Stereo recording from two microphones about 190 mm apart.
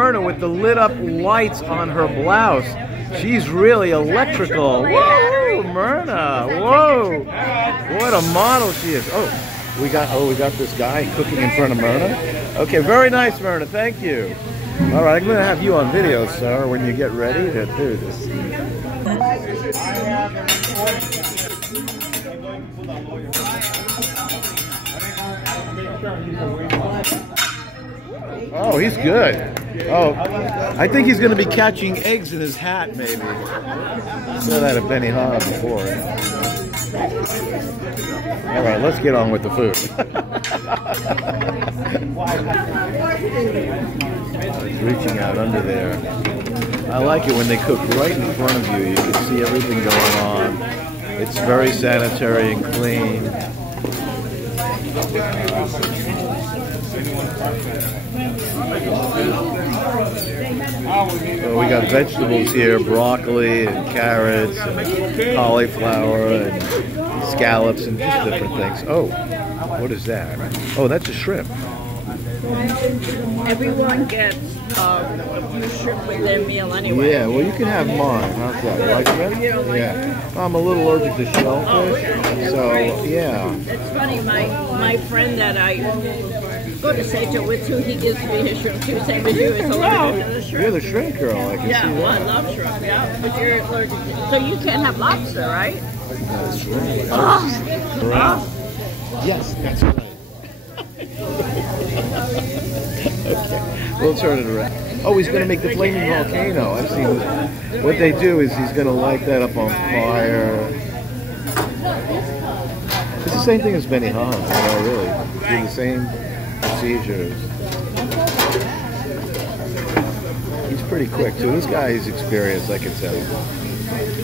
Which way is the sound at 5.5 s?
5° right (ahead or behind).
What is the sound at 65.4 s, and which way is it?
Speech, 10° left (ahead or behind).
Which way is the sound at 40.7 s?
10° left (ahead or behind).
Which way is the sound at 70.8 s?
5° right (ahead or behind).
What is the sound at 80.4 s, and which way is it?
Speech, centre (ahead or behind).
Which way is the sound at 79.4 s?
45° right (ahead or behind).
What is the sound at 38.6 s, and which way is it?
Speech, 10° left (ahead or behind).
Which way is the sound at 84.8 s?
30° right (ahead or behind).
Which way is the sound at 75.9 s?
25° right (ahead or behind).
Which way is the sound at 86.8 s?
20° right (ahead or behind).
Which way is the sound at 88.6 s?
25° right (ahead or behind).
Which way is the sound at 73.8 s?
45° right (ahead or behind).